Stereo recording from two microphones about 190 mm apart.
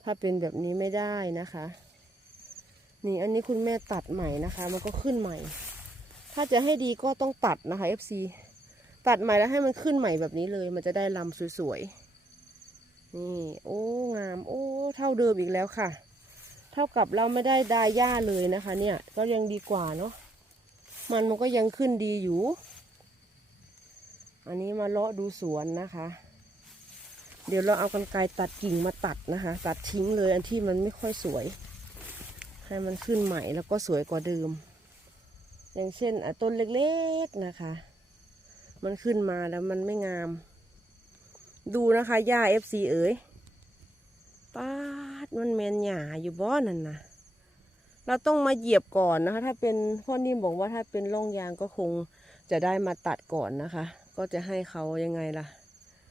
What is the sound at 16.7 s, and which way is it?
Speech, 25° right (ahead or behind).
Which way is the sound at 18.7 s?
25° right (ahead or behind).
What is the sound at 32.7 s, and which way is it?
Speech, 25° right (ahead or behind).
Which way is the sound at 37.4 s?
25° right (ahead or behind).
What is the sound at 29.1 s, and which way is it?
Speech, 20° right (ahead or behind).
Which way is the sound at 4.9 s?
25° right (ahead or behind).